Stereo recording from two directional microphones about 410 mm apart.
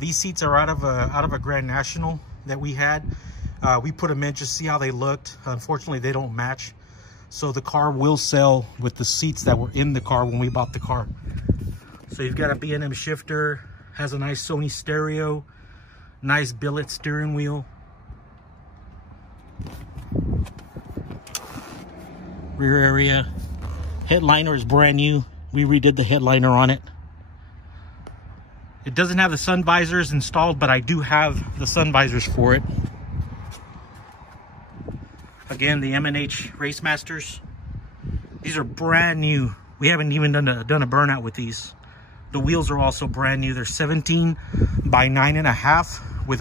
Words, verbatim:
These seats are out of a out of a Grand National that we had. Uh, we put them in just to see how they looked. Unfortunately, they don't match. So the car will sell with the seats that were in the car when we bought the car. So you've got a B and M shifter, has a nice Sony stereo, nice billet steering wheel. Rear area. Headliner is brand new. We redid the headliner on it. It doesn't have the sun visors installed, but I do have the sun visors for it. Again, the M and H Racemasters. These are brand new. We haven't even done a, done a burnout with these. The wheels are also brand new. They're seventeen by nine and a half with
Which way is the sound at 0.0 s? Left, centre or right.
Centre.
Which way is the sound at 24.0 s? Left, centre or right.
Centre.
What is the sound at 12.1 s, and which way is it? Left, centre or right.
Speech, centre.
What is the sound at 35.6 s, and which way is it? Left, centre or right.
A man's voice, centre.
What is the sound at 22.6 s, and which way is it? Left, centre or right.
Speech, centre.